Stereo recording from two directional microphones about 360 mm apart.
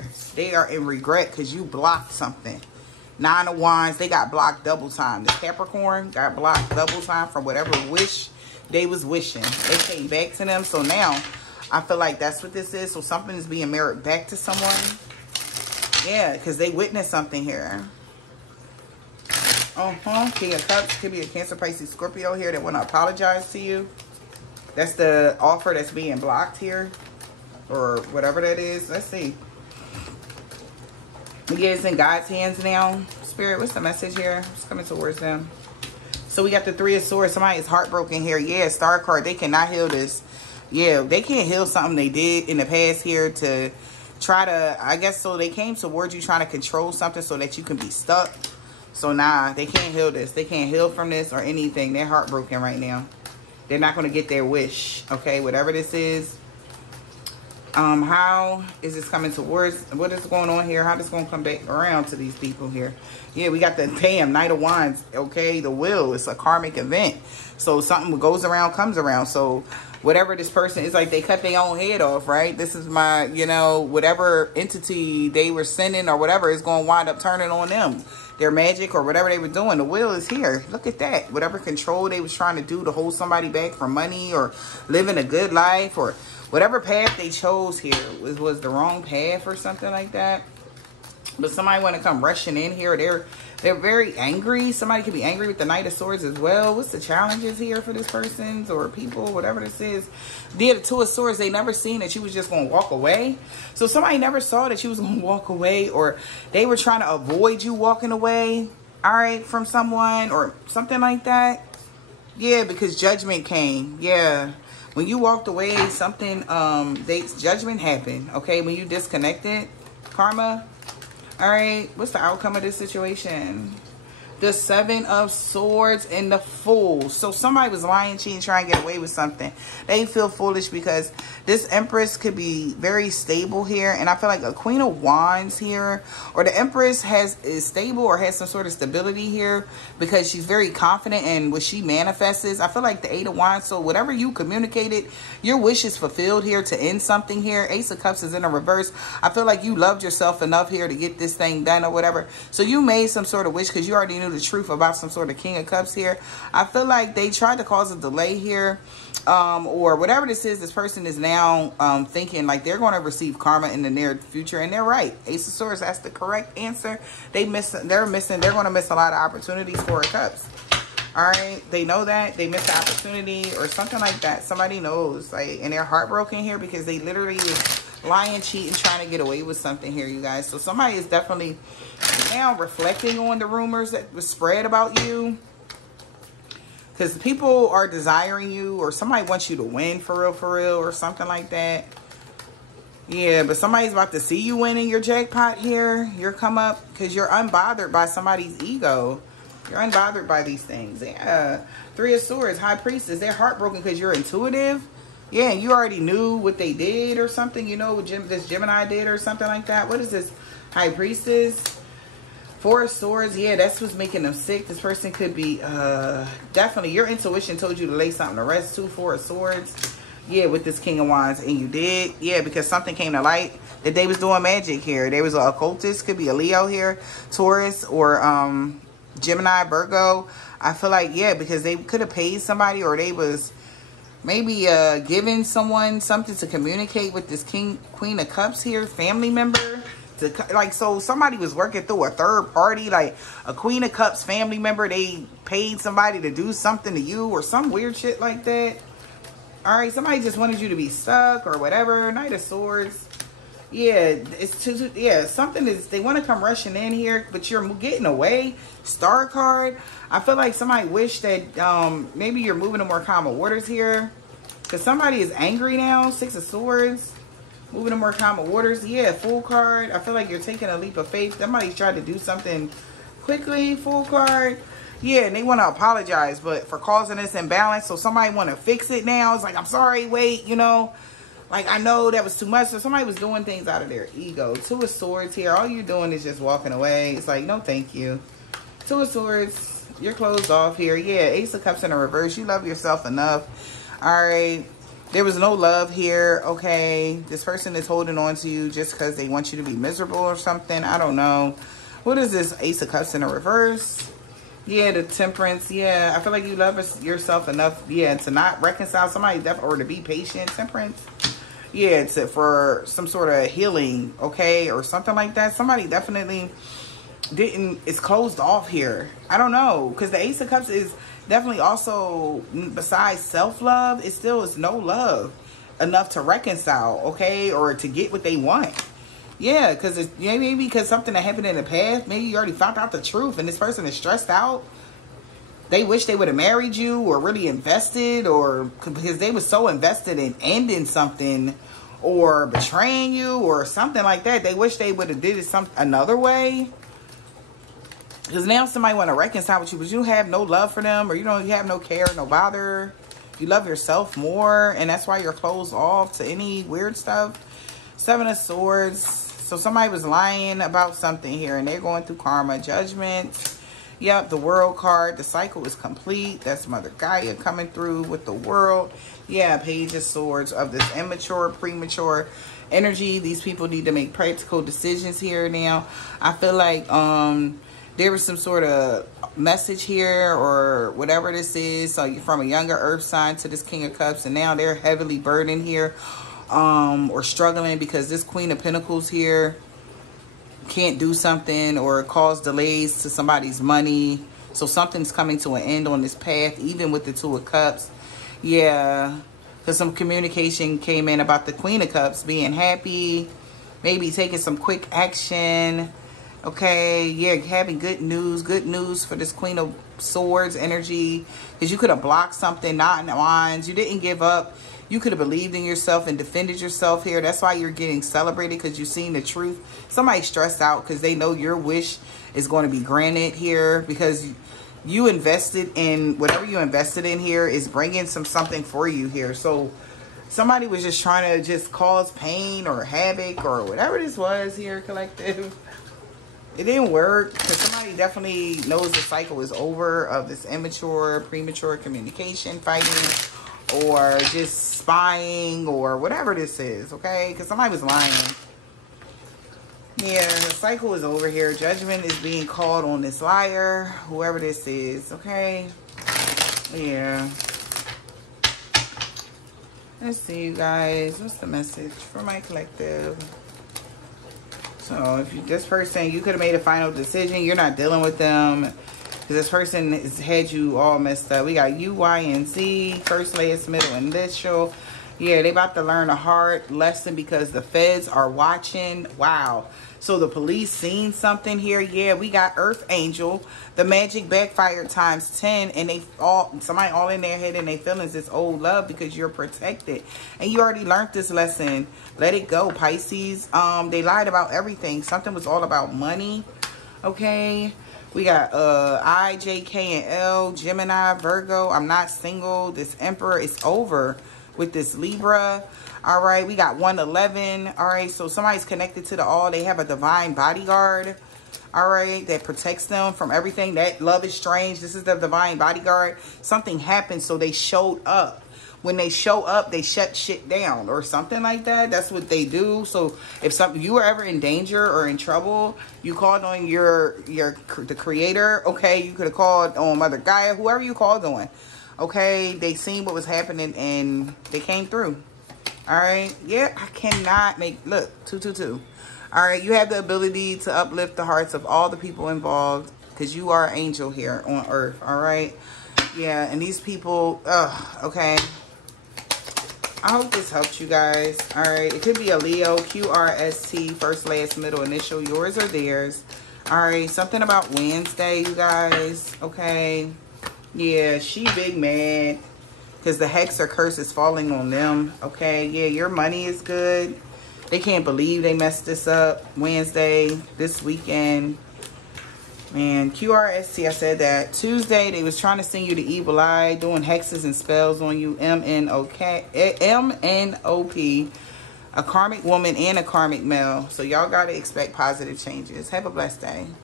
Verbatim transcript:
They are in regret because you blocked something. Nine of Wands, they got blocked double time. The Capricorn got blocked double time for whatever wish they was wishing. They came back to them. So now I feel like that's what this is. So something is being married back to someone. Yeah, because they witnessed something here. Uh-huh. King of Cups. Could be a Cancer, Pisces, Scorpio here that want to apologize to you. That's the offer that's being blocked here. Or whatever that is. Let's see. Yeah, it's in God's hands now. Spirit, what's the message here? It's coming towards them. So we got the Three of Swords. Somebody is heartbroken here. Yeah, Star card. They cannot heal this. Yeah, they can't heal something they did in the past here to try to, I guess, so they came towards you trying to control something so that you can be stuck. So nah, they can't heal this. They can't heal from this or anything. They're heartbroken right now. They're not going to get their wish. Okay, whatever this is. Um, how is this coming towards, what is going on here? How this going to come back around to these people here? Yeah, we got the damn Knight of Wands. Okay, the Wheel. It's a karmic event. So something goes around, comes around. So whatever this person is, like they cut their own head off, right? This is my, you know, whatever entity they were sending or whatever is going to wind up turning on them. Their magic or whatever they were doing. The Wheel is here. Look at that. Whatever control they was trying to do to hold somebody back for money or living a good life or whatever path they chose here was, was the wrong path or something like that. But somebody want to come rushing in here. They're they're very angry. Somebody could be angry with the Knight of Swords as well. What's the challenges here for this person's or people, whatever this is? The Two of Swords, they never seen that you was just going to walk away. So somebody never saw that you was going to walk away or they were trying to avoid you walking away, all right, from someone or something like that. Yeah, because judgment came. Yeah. When you walked away, something, um, they, judgment happened, okay? When you disconnected, karma. All right, what's the outcome of this situation? The Seven of Swords and the Fool. So somebody was lying, cheating, trying to get away with something. They feel foolish because this Empress could be very stable here. And I feel like a Queen of Wands here, or the Empress has is stable or has some sort of stability here because she's very confident in what she manifests. I feel like the Eight of Wands. So whatever you communicated, your wish is fulfilled here to end something here. Ace of Cups is in a reverse. I feel like you loved yourself enough here to get this thing done or whatever. So you made some sort of wish because you already knew the truth about some sort of King of Cups here. I feel like they tried to cause a delay here, um, or whatever this is. This person is now um, thinking like they're going to receive karma in the near future, and they're right. Ace of Swords, that's the correct answer. They miss. They're missing. They're going to miss a lot of opportunities. Four of Cups. All right, they know that they missed the opportunity or something like that. Somebody knows, like, and they're heartbroken here because they literally was lying, cheating, trying to get away with something here, you guys. So somebody is definitely now reflecting on the rumors that was spread about you, because people are desiring you, or somebody wants you to win for real, for real, or something like that. Yeah, but somebody's about to see you winning your jackpot here, your come up, because you're unbothered by somebody's ego. You're unbothered by these things. Yeah. Three of Swords, High Priestess. They're heartbroken because you're intuitive. Yeah, and you already knew what they did or something. You know what Gem this Gemini did or something like that. What is this? High Priestess. Four of Swords. Yeah, that's what's making them sick. This person could be... Uh, definitely, your intuition told you to lay something to rest too. Four of Swords. Yeah, with this King of Wands. And you did. Yeah, because something came to light that they was doing magic here. There was an occultist. Could be a Leo here. Taurus or... um. Gemini, Virgo. I feel like, yeah, because they could have paid somebody, or they was maybe uh giving someone something to communicate with this King, Queen of Cups here, family member. To, like, so somebody was working through a third party, like a Queen of Cups family member. They paid somebody to do something to you or some weird shit like that. All right, somebody just wanted you to be stuck or whatever. Knight of Swords. Yeah, it's too, yeah, something is, they want to come rushing in here, but you're getting away. Star card. I feel like somebody wished that um, maybe you're moving to more calmer waters here. Because somebody is angry now. Six of Swords. Moving to more calmer waters. Yeah, Fool card. I feel like you're taking a leap of faith. Somebody's tried to do something quickly. Fool card. Yeah, and they want to apologize, but for causing this imbalance. So somebody want to fix it now. It's like, I'm sorry, wait, you know. Like, I know that was too much. So somebody was doing things out of their ego. Two of Swords here. All you're doing is just walking away. It's like, no, thank you. Two of Swords. You're closed off here. Yeah, Ace of Cups in a reverse. You love yourself enough. All right. There was no love here, okay? This person is holding on to you just because they want you to be miserable or something. I don't know. What is this? Ace of Cups in a reverse. Yeah, the Temperance. Yeah, I feel like you love yourself enough, yeah, to not reconcile somebody or to be patient. Temperance. Yeah, to, for some sort of healing, okay, or something like that. Somebody definitely didn't, it's closed off here. I don't know, because the Ace of Cups is definitely also, besides self-love, it still is no love enough to reconcile, okay, or to get what they want. Yeah, because it's maybe because something that happened in the past, maybe you already found out the truth and this person is stressed out. They wish they would have married you or really invested, or because they were so invested in ending something or betraying you or something like that. They wish they would have did it some another way. Because now somebody want to reconcile with you, but you have no love for them, or you don't, you have no care, no bother. You love yourself more, and that's why you're closed off to any weird stuff. Seven of Swords. So somebody was lying about something here, and they're going through karma, judgment. Yep, the World card. The cycle is complete. That's Mother Gaia coming through with the World. Yeah, Page of Swords of this immature, premature energy. These people need to make practical decisions here now. I feel like um, there was some sort of message here or whatever this is. So from a younger earth sign to this King of Cups, and now they're heavily burdened here um, or struggling because this Queen of Pentacles here can't do something or cause delays to somebody's money. So something's coming to an end on this path, even with the Two of Cups. Yeah, because some communication came in about the Queen of Cups being happy, maybe taking some quick action. Okay, yeah, having good news, good news for this Queen of Swords energy. Because you could have blocked something, not in the lines. You didn't give up. You could have believed in yourself and defended yourself here. That's why you're getting celebrated, because you've seen the truth. Somebody stressed out because they know your wish is going to be granted here, because you invested in whatever you invested in here is bringing some something for you here. So somebody was just trying to just cause pain or havoc or whatever this was here, collective. It didn't work, because somebody definitely knows the cycle is over of this immature, premature communication, fighting, or just spying, or whatever this is, okay? Because somebody was lying. Yeah, the cycle is over here. Judgment is being called on this liar, whoever this is, okay? Yeah. Let's see, you guys. What's the message for my collective? So, if you, this person, you could have made a final decision. You're not dealing with them. This person has had you all messed up. We got U, Y, and Z. First, last, middle, and initial. Yeah, they about to learn a hard lesson because the feds are watching. Wow. So the police seen something here. Yeah, we got Earth Angel. The magic backfired times ten. And they all, somebody all in their head and their feelings is old love because you're protected. And you already learned this lesson. Let it go, Pisces. Um, they lied about everything. Something was all about money. Okay. We got uh, I, J, K, and L, Gemini, Virgo. I'm not single. This Emperor is over with this Libra. All right, we got one eleven. All right, so somebody's connected to the all. They have a divine bodyguard. All right, that protects them from everything. That love is strange. This is the divine bodyguard. Something happened, so they showed up. When they show up, they shut shit down or something like that. That's what they do. So if something, you were ever in danger or in trouble, you called on your your the creator. Okay, you could have called on Mother Gaia, whoever you called on. Okay, they seen what was happening and they came through. All right, yeah, I cannot make look two two two. All right, you have the ability to uplift the hearts of all the people involved because you are an angel here on Earth. All right, yeah, and these people, uh, okay. I hope this helped you guys. All right. It could be a Leo, Q R S T, first, last, middle, initial, yours or theirs. All right. Something about Wednesday, you guys. Okay. Yeah, she big mad because the hex or curse is falling on them. Okay. Yeah, your money is good. They can't believe they messed this up. Wednesday, this weekend. Man, Q R S T, I said that. Tuesday, they was trying to send you the evil eye, doing hexes and spells on you. M N O K, M N O P, a karmic woman and a karmic male. So y'all got to expect positive changes. Have a blessed day.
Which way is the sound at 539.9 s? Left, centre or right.
Centre.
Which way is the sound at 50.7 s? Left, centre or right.
Centre.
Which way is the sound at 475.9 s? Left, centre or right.
Centre.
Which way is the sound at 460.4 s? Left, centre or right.
Left.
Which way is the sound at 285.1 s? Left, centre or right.
Left.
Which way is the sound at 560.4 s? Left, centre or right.
Centre.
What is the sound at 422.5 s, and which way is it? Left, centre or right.
Speech, centre.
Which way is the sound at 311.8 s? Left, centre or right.
Centre.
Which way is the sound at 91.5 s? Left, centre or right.
Left.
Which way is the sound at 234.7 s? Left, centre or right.
Centre.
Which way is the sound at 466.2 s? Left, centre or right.
Left.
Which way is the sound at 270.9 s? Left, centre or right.
Left.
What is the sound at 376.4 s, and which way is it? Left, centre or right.
Speech, centre.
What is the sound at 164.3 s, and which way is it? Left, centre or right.
A woman's voice, centre.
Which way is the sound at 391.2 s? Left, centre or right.
Centre.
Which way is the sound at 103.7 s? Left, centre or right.
Centre.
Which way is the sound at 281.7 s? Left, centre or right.
Centre.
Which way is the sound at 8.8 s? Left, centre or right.
Centre.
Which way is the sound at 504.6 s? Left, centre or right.
Centre.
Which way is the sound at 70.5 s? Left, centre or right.
Centre.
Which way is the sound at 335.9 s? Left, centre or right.
Centre.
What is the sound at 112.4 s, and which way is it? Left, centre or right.
Speech, centre.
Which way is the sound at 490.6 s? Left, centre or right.
Centre.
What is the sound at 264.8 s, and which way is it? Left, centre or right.
Speech, centre.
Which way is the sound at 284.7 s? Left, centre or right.
Left.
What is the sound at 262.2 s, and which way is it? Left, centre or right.
Speech, centre.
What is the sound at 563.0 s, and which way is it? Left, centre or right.
Speech, centre.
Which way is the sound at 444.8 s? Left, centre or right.
Centre.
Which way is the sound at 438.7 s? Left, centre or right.
Centre.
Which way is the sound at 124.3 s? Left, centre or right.
Centre.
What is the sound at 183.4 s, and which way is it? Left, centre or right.
A woman's voice, centre.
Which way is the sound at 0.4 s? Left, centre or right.
Centre.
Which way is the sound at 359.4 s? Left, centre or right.
Centre.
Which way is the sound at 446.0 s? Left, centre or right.
Centre.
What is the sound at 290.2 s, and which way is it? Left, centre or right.
Speech, left.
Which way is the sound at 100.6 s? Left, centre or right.
Centre.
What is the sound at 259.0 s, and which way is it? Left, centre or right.
Speech, centre.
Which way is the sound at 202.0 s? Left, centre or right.
Left.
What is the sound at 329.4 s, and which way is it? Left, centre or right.
Speech, centre.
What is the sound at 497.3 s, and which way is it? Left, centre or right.
Speech, centre.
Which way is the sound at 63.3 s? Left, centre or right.
Centre.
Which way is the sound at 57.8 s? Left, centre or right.
Left.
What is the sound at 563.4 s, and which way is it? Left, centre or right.
Speech, centre.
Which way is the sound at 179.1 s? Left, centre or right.
Centre.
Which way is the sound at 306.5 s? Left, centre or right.
Left.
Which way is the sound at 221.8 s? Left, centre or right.
Centre.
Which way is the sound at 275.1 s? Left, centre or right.
Centre.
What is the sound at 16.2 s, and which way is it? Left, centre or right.
Speech, centre.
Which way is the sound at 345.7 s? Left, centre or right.
Centre.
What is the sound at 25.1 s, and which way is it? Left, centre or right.
Speech, centre.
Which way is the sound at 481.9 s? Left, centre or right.
Centre.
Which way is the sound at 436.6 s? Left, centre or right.
Centre.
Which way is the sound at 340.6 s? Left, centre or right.
Centre.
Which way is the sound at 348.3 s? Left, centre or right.
Centre.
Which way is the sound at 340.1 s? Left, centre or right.
Left.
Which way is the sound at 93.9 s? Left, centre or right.
Centre.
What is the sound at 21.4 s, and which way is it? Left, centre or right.
Speech, centre.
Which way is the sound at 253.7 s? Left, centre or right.
Left.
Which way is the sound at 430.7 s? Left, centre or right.
Centre.